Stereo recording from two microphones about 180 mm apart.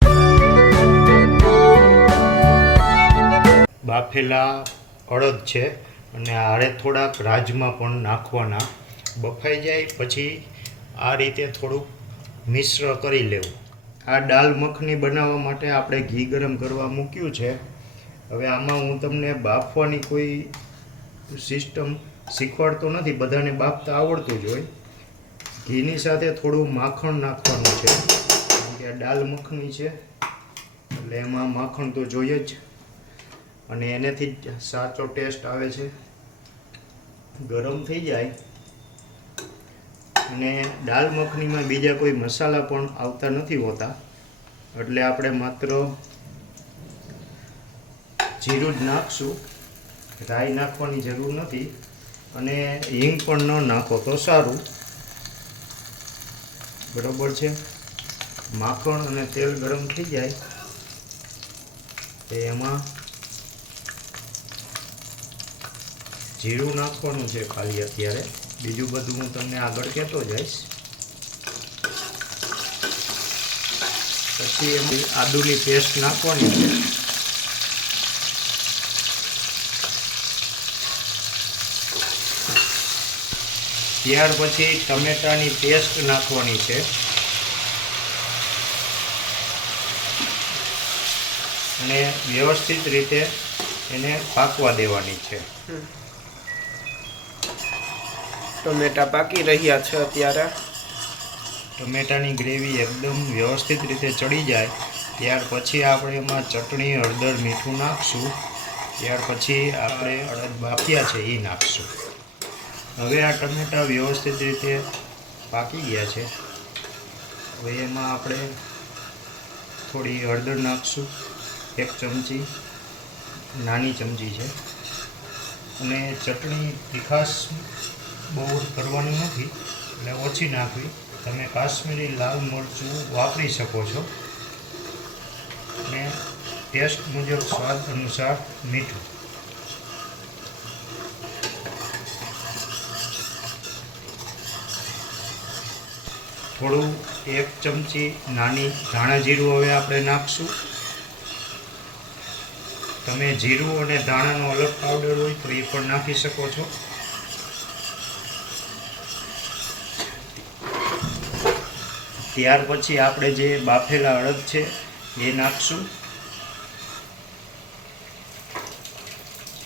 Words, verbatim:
બાફેલા અડદ છે અને આરે થોડાક રાજમા પણ નાખવાના. બફાઈ જાય પછી આ રીતે થોડુંક મિશ્ર કરી લેવું. આ દાલ મખની બનાવવા માટે આપણે ઘી ગરમ કરવા મૂક્યું છે. હવે આમાં હું તમને બાફવાની કોઈ સિસ્ટમ શીખવાડતો નથી, બધાને બાફતા આવડતું જ હોય. ઘીની સાથે થોડું માખણ નાખવાનું છે, કારણ કે આ દાલ મખની છે એટલે એમાં માખણ તો જોઈએ જ, અને એનેથી જ સાચો ટેસ્ટ આવે છે. ગરમ થઈ જાય અને દાલ મખનીમાં બીજા કોઈ મસાલા પણ આવતા નથી હોતા, એટલે આપણે માત્ર જીરું જ નાખશું. રાઈ નાખવાની જરૂર નથી અને હિંગ પણ ન નાખો તો સારું. બરાબર છે. માખણ અને તેલ ગરમ થઈ જાય તો એમાં જીરું નાખવાનું છે ખાલી અત્યારે. બીજું બધું હું તમને આગળ કહેતો જઈશ. પછી એમાં આદુની પેસ્ટ નાખવાની છે. ત્યાર પછી ટમેટાની પેસ્ટ નાખવાની છે. અને વ્યવસ્થિત રીતે એને પાકવા દેવાની છે. ટમેટા પાકી રહ્યા છે અત્યારે. ટમેટાની ગ્રેવી એકદમ વ્યવસ્થિત રીતે ચડી જાય ત્યાર પછી આપણે એમાં ચટણી, હળદર, મીઠું નાખશું. ત્યાર પછી આપણે અડદ બાફ્યા છે એ નાખશું. હવે આ ટમેટા વ્યવસ્થિત રીતે પાકી ગયા છે. હવે એમાં આપણે થોડી હળદર નાખશું, એક ચમચી, નાની ચમચી છે. અને ચટણી તીખાશ બહુ કરવાની નથી એટલે ઓછી નાખવી. તમે કાશ્મીરી લાલ મરચું વાપરી શકો છો. અને ટેસ્ટ મુજબ સ્વાદ અનુસાર મીઠું. થોડું એક ચમચી નાની ધાણા જીરું હવે આપણે નાખશું. તમે જીરું અને ધાણાનો અલગ પાવડર હોય તો એ પણ નાખી શકો છો. ત્યાર પછી આપણે જે બાફેલા અડદ છે એ નાખશું.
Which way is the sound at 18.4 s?
60° left (ahead or behind).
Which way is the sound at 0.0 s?
Centre (ahead or behind).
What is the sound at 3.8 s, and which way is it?
A man's voice, 55° left (ahead or behind).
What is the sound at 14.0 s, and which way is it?
A man's voice, 70° left (ahead or behind).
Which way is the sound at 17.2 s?
45° left (ahead or behind).